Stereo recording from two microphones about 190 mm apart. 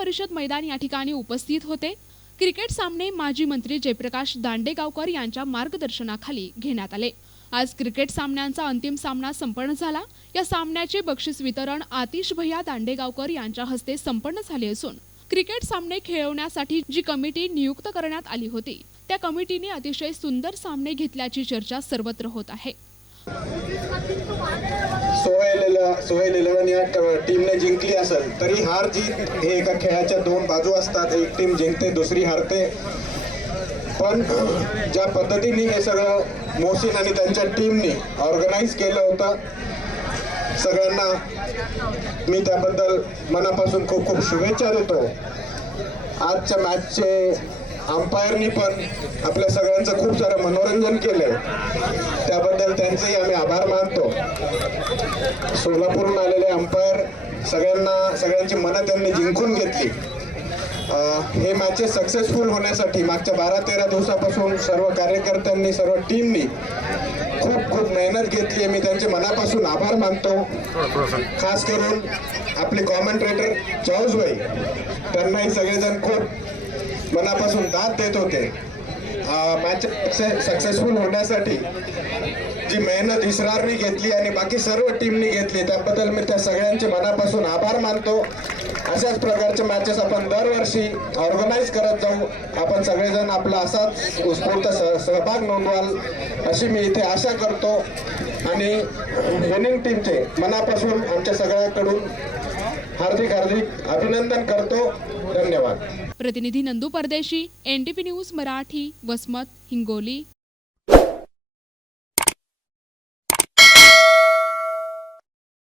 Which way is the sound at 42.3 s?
20° left (ahead or behind).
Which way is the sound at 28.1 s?
20° left (ahead or behind).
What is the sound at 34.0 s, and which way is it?
A man's voice, 20° left (ahead or behind).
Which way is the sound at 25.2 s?
25° left (ahead or behind).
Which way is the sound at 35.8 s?
20° left (ahead or behind).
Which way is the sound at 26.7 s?
25° left (ahead or behind).